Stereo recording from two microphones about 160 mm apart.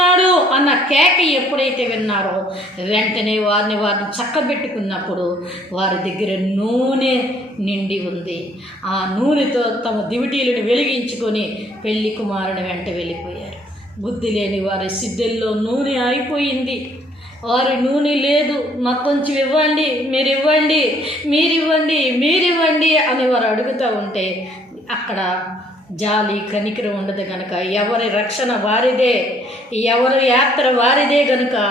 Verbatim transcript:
అన్న కేక ఎప్పుడైతే విన్నారో వెంటనే వారిని వారిని చక్కబెట్టుకున్నప్పుడు వారి దగ్గర నూనె నిండి ఉంది. ఆ నూనెతో తమ దివిటీలను వెలిగించుకొని పెళ్లి కుమారుని వెంట వెళ్ళిపోయారు. బుద్ధి లేని వారి సిద్ధెల్లో నూనె అయిపోయింది. వారి నూనె లేదు, మాకు కొంచెం ఇవ్వండి, మీరు ఇవ్వండి, మీరు ఇవ్వండి, మీరు ఇవ్వండి అని వారు అడుగుతూ ఉంటే అక్కడ జాలి కనికరం ఉండదు కనుక ఎవరి రక్షణ వారిదే, ఎవరి యాత్ర వారిదే కనుక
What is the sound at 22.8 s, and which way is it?
Speech, centre (ahead or behind).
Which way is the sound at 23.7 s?
40° left (ahead or behind).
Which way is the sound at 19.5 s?
5° right (ahead or behind).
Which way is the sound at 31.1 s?
Centre (ahead or behind).